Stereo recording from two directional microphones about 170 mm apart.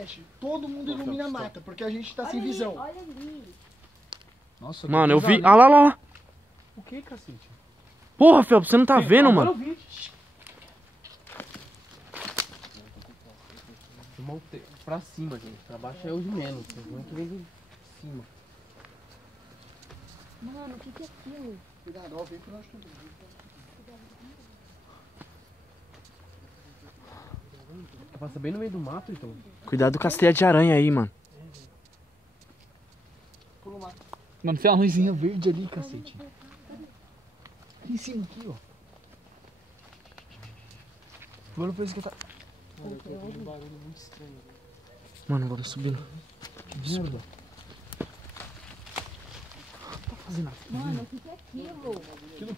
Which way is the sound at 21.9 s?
20° right (ahead or behind).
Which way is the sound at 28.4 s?
10° left (ahead or behind).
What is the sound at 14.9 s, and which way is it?
Speech, centre (ahead or behind).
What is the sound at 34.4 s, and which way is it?
Speech, 60° right (ahead or behind).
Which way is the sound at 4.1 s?
30° right (ahead or behind).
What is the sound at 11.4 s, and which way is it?
Walk, 15° left (ahead or behind).